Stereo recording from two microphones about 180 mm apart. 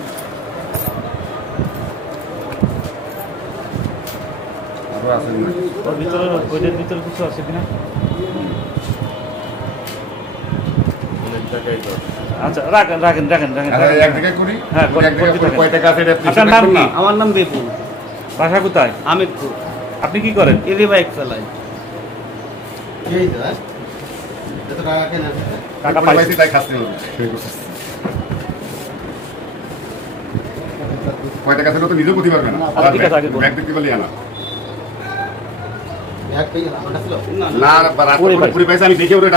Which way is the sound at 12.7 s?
Centre (ahead or behind).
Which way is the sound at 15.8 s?
Centre (ahead or behind).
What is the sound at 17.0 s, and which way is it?
A man's voice, 15° right (ahead or behind).